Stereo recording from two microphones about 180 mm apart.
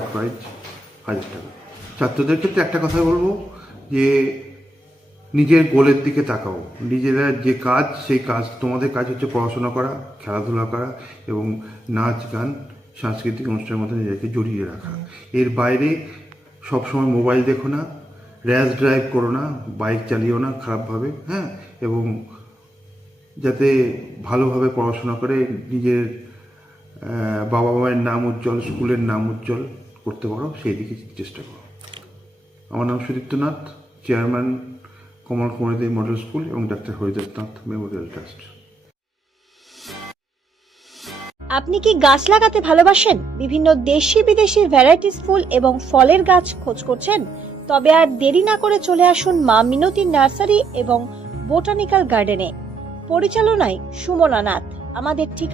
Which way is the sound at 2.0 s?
5° right (ahead or behind).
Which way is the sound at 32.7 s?
5° right (ahead or behind).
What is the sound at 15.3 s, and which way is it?
A man's voice, 5° right (ahead or behind).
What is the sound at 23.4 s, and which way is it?
A man's voice, 5° right (ahead or behind).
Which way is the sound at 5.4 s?
5° right (ahead or behind).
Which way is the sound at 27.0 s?
5° right (ahead or behind).